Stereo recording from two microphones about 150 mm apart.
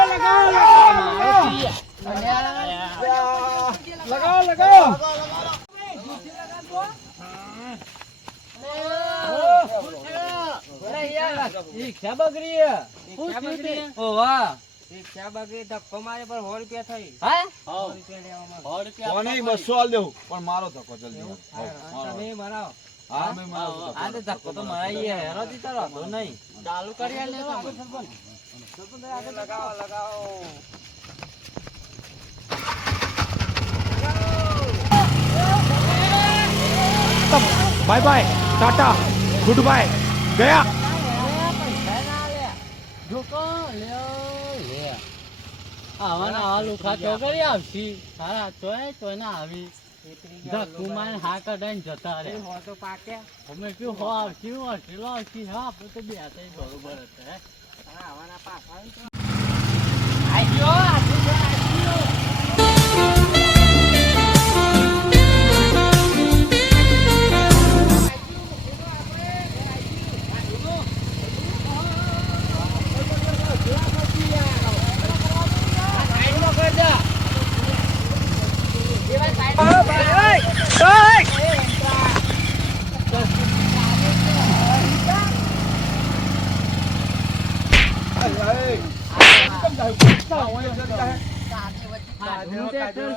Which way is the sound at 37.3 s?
15° left (ahead or behind).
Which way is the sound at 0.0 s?
Centre (ahead or behind).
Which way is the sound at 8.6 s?
20° right (ahead or behind).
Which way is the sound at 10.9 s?
10° left (ahead or behind).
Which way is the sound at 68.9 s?
55° left (ahead or behind).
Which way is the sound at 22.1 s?
20° left (ahead or behind).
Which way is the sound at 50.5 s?
45° left (ahead or behind).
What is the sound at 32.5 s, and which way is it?
Vehicle, 5° left (ahead or behind).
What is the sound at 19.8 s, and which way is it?
Speech, 40° left (ahead or behind).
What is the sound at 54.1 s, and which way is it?
Speech, 35° left (ahead or behind).